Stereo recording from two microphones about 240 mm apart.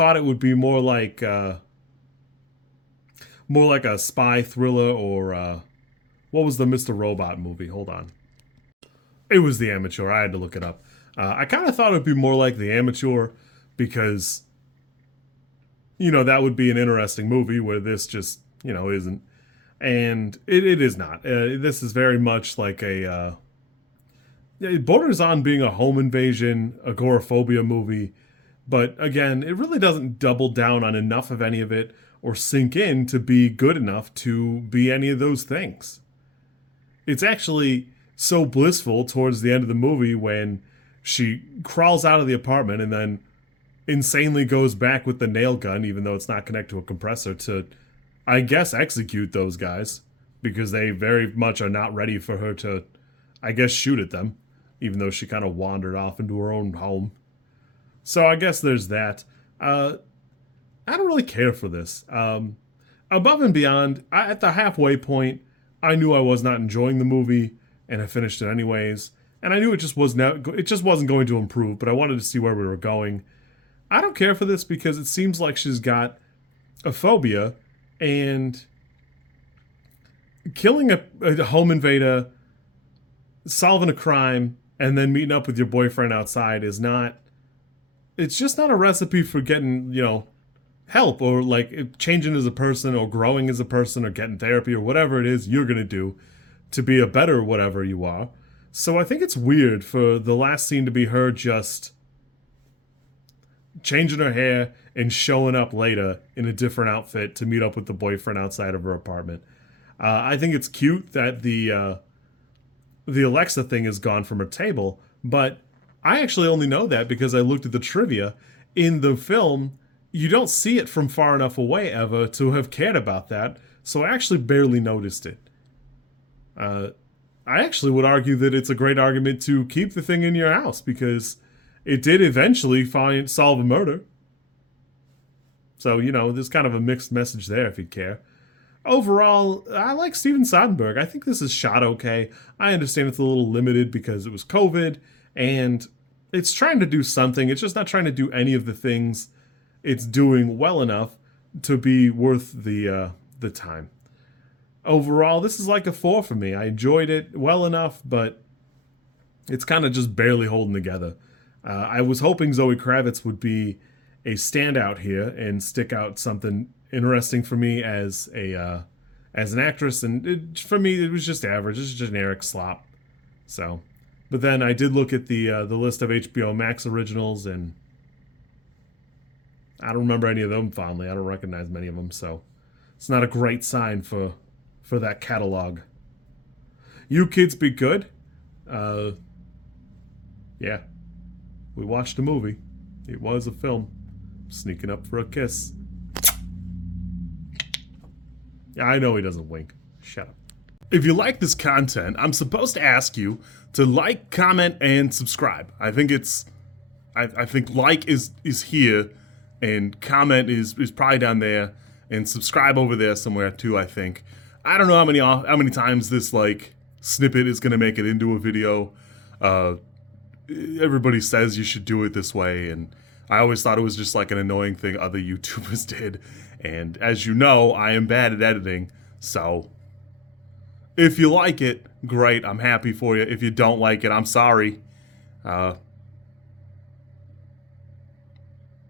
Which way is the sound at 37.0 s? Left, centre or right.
Left.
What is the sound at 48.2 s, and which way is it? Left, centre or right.
A man's voice, left.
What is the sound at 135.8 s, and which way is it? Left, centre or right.
Speech, left.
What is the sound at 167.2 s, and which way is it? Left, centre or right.
Speech, left.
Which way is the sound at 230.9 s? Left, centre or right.
Left.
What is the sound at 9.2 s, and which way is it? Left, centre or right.
Speech, left.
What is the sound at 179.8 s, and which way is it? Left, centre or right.
Speech, left.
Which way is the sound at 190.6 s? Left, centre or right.
Left.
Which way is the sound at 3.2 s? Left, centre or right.
Left.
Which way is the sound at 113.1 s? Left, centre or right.
Left.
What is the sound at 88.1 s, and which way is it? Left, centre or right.
Speech, left.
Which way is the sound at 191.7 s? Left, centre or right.
Left.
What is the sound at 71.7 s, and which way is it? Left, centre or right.
Speech, left.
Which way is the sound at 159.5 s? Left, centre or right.
Left.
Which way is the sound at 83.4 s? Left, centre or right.
Left.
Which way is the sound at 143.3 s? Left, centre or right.
Left.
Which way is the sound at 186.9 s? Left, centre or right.
Left.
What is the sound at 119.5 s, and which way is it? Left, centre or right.
Speech, left.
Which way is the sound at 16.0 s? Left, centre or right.
Left.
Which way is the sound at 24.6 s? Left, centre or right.
Left.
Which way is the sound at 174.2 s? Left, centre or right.
Left.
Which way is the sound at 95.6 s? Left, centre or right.
Left.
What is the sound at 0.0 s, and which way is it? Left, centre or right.
Speech, left.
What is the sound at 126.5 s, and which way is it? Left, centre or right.
Speech, left.